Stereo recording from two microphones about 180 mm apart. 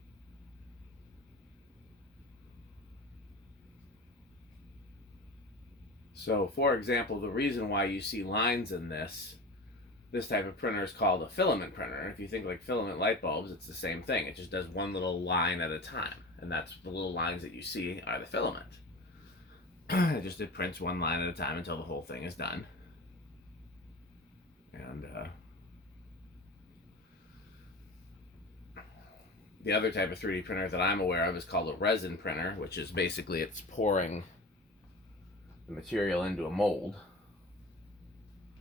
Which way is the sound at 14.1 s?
70° left (ahead or behind).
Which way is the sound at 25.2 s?
60° left (ahead or behind).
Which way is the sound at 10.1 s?
65° left (ahead or behind).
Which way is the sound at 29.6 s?
65° left (ahead or behind).